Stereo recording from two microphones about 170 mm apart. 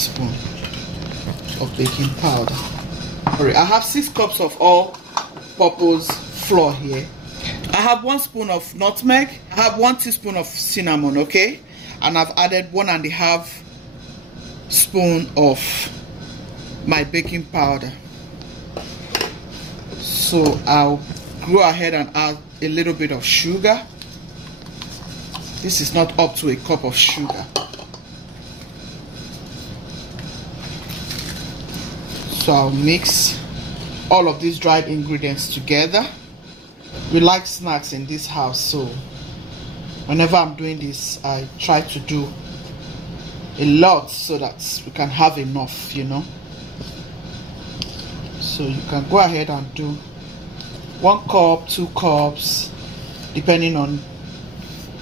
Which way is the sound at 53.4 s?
45° right (ahead or behind).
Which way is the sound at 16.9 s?
70° right (ahead or behind).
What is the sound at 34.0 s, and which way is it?
Speech, 55° right (ahead or behind).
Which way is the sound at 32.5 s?
55° right (ahead or behind).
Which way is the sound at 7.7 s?
70° right (ahead or behind).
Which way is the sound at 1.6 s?
65° right (ahead or behind).